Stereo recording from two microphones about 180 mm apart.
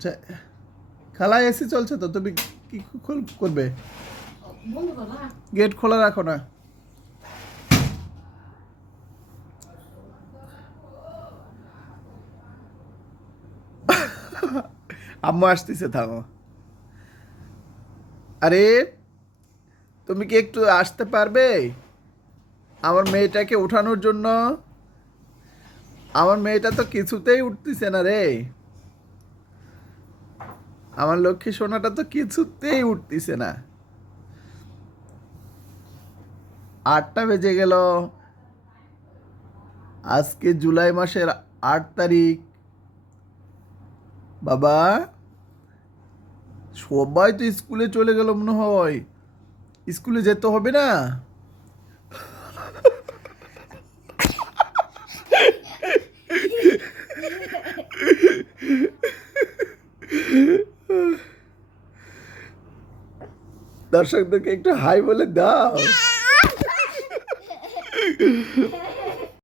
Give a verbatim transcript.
খালা এসি চলছে তো, তুমি কি করবে? গেট খোলা রাখো না। আম্মু আসতেছে, থামো। আরে তুমি কি একটু আসতে পারবে আমার মেয়েটাকে উঠানোর জন্য? আমার মেয়েটা তো কিছুতেই উঠতেছে না রে, আমার লক্ষ্মী সোনাটা তো কিছুতেই উঠতেছে না। আটটা বেজে গেল, আজকে জুলাই মাসের আট তারিখ। বাবা সবাই তো স্কুলে চলে গেল মনে হয়, স্কুলে যেতে হবে না? দর্শকদেরকে একটু হাই বলে দাও।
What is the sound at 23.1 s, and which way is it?
Speech, 5° left (ahead or behind).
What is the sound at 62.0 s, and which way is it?
Snort, 10° left (ahead or behind).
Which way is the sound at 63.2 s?
20° left (ahead or behind).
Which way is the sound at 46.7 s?
Centre (ahead or behind).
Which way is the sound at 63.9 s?
5° left (ahead or behind).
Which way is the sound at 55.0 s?
25° left (ahead or behind).